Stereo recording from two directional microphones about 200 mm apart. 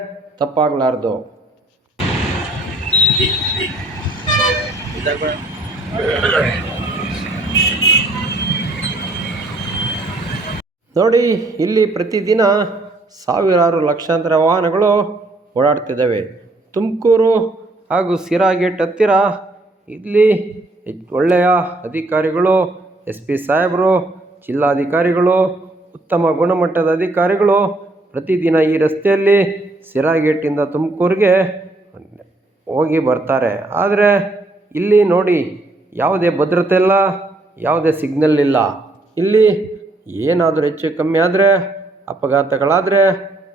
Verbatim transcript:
ತಪ್ಪಾಗಲಾರ್ದು. ನೋಡಿ, ಇಲ್ಲಿ ಪ್ರತಿದಿನ ಸಾವಿರಾರು ಲಕ್ಷಾಂತರ ವಾಹನಗಳು ಓಡಾಡ್ತಿದ್ದಾವೆ. ತುಮಕೂರು ಹಾಗೂ ಸಿರಾ ಗೇಟ್ ಹತ್ತಿರ ಇಲ್ಲಿ ಒಳ್ಳೆಯ ಅಧಿಕಾರಿಗಳು, ಎಸ್ ಪಿ ಸಾಹೇಬರು, ಜಿಲ್ಲಾಧಿಕಾರಿಗಳು, ಉತ್ತಮ ಗುಣಮಟ್ಟದ ಅಧಿಕಾರಿಗಳು ಪ್ರತಿದಿನ ಈ ರಸ್ತೆಯಲ್ಲಿ ಸಿರಾ ಗೇಟಿಂದ ತುಮಕೂರಿಗೆ ಹೋಗಿ ಬರ್ತಾರೆ. ಆದರೆ ಇಲ್ಲಿ ನೋಡಿ, ಯಾವುದೇ ಭದ್ರತೆ ಇಲ್ಲ, ಯಾವುದೇ ಸಿಗ್ನಲ್ ಇಲ್ಲ. ಇಲ್ಲಿ ಏನಾದರೂ ಹೆಚ್ಚು ಕಮ್ಮಿ ಆದರೆ, ಅಪಘಾತಗಳಾದರೆ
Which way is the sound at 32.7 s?
10° right (ahead or behind).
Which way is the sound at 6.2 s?
5° left (ahead or behind).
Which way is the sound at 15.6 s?
10° left (ahead or behind).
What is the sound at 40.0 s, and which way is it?
A man's voice, 15° right (ahead or behind).